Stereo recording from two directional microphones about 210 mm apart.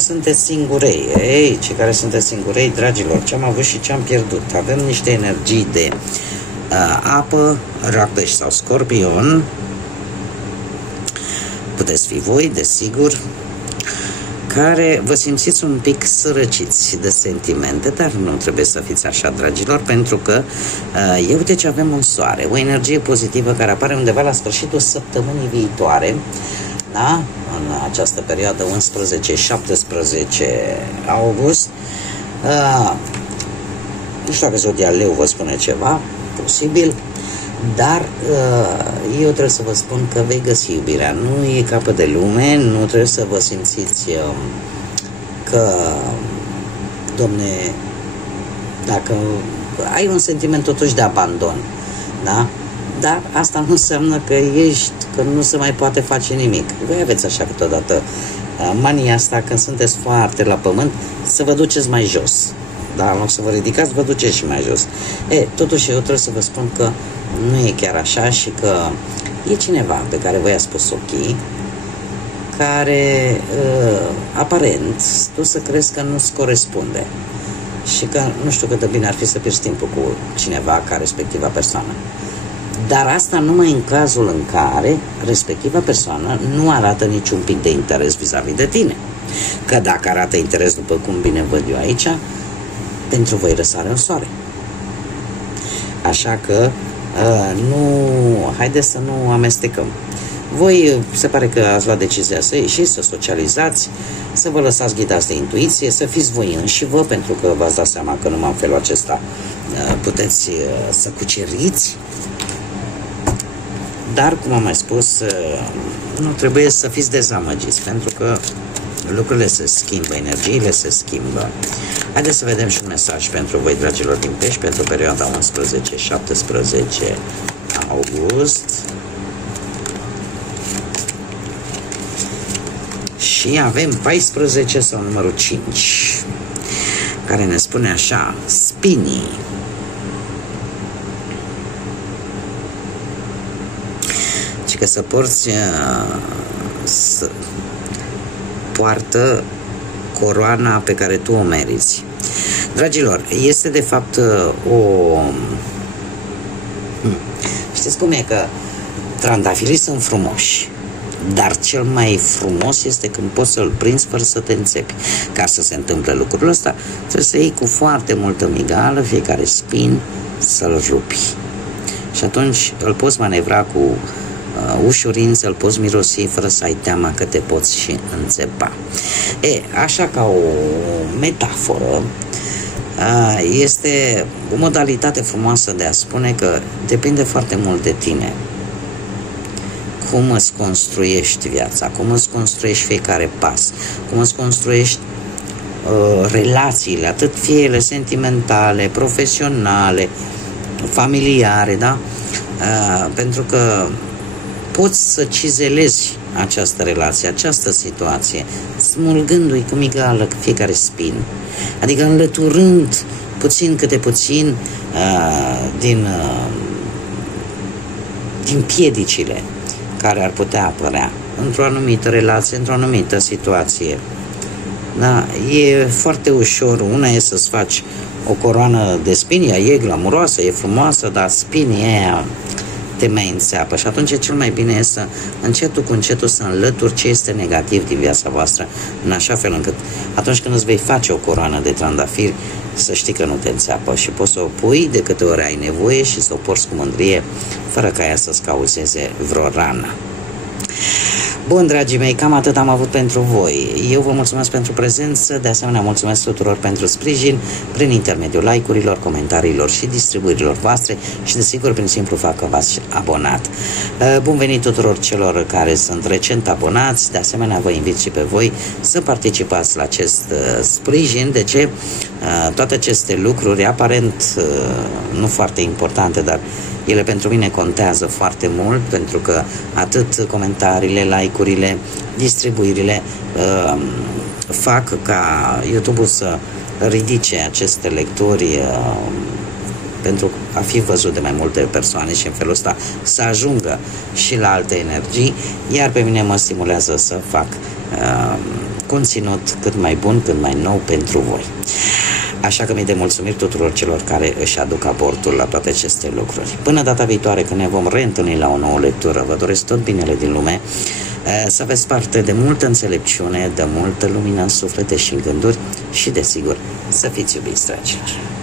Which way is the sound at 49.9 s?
20° right (ahead or behind).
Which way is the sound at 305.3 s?
45° right (ahead or behind).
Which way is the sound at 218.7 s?
35° right (ahead or behind).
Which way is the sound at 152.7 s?
50° right (ahead or behind).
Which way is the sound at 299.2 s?
35° right (ahead or behind).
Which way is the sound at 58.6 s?
25° right (ahead or behind).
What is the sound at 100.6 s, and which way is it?
Speech, 30° right (ahead or behind).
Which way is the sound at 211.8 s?
40° right (ahead or behind).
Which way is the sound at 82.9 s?
25° right (ahead or behind).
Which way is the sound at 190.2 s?
45° right (ahead or behind).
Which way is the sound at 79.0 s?
20° right (ahead or behind).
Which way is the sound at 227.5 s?
40° right (ahead or behind).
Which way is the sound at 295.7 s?
35° right (ahead or behind).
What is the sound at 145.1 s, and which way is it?
Speech, 65° right (ahead or behind).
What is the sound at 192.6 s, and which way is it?
Speech, 45° right (ahead or behind).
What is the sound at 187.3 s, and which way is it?
Speech, 55° right (ahead or behind).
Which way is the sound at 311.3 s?
40° right (ahead or behind).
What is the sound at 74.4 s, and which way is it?
Speech, 25° right (ahead or behind).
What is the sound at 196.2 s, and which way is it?
Speech, 40° right (ahead or behind).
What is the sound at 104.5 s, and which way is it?
Speech, 25° right (ahead or behind).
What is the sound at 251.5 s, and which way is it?
Speech, 35° right (ahead or behind).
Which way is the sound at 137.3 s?
50° right (ahead or behind).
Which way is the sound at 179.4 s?
45° right (ahead or behind).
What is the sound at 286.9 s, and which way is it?
Speech, 35° right (ahead or behind).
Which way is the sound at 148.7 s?
55° right (ahead or behind).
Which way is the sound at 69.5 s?
25° right (ahead or behind).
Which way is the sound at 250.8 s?
40° right (ahead or behind).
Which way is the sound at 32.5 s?
25° right (ahead or behind).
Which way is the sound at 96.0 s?
25° right (ahead or behind).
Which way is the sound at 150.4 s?
60° right (ahead or behind).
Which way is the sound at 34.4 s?
25° right (ahead or behind).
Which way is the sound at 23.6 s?
45° right (ahead or behind).